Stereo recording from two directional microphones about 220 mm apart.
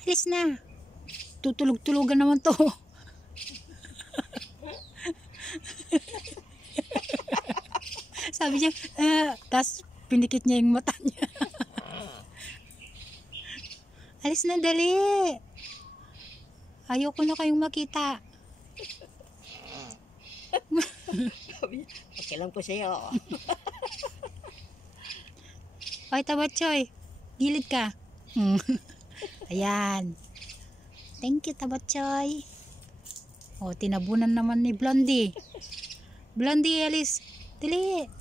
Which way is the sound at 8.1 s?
Centre (ahead or behind).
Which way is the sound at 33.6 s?
Centre (ahead or behind).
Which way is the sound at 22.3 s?
35° left (ahead or behind).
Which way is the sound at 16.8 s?
Centre (ahead or behind).